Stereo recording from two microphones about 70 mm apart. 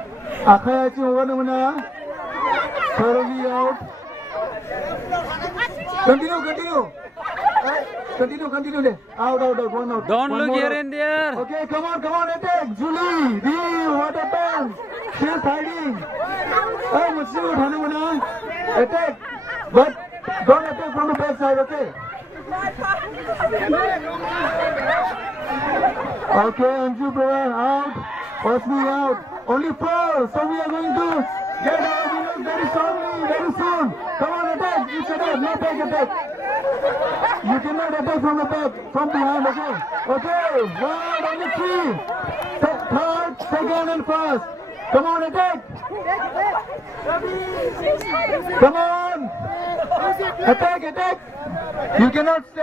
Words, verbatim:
आखायाव हगारनो Mona Fergie out. Continue, continue. Continue, continue. Out, out, out. One out. Don't one look here and there. Okay, come on, come on, attack. Julie, D, what happened? She's hiding. Hey, Masood, Hanumana. Attack. But don't attack from the back side, okay? Okay, Anju brother out. Osmi out. Only four. So we are going to get our winners very shortly, very soon. Come on, attack. Each attack, no back attack. You cannot attack from the back, from behind, okay? Okay, one, only three. Third, second, and first. Come on, attack. Come on. Attack, attack. You cannot stay.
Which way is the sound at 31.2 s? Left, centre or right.
Left.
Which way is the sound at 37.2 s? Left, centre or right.
Right.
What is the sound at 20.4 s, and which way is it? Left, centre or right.
A man's voice, right.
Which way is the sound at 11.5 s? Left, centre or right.
Right.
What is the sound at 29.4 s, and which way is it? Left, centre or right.
A man's voice, centre.